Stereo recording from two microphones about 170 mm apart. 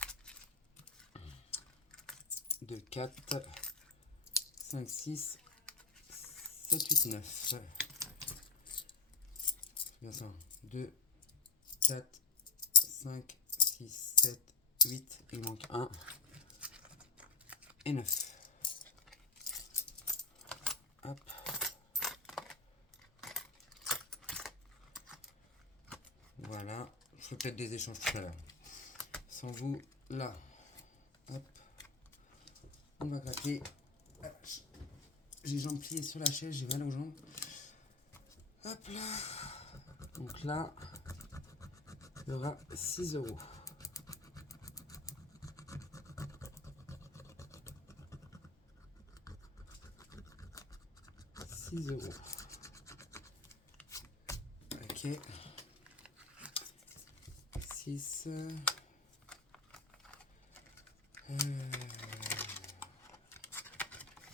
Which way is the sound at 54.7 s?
45° left (ahead or behind).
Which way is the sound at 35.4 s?
60° left (ahead or behind).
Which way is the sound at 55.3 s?
35° left (ahead or behind).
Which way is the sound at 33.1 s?
50° left (ahead or behind).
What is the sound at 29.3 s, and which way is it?
Speech, 45° left (ahead or behind).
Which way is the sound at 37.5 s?
45° left (ahead or behind).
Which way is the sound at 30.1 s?
45° left (ahead or behind).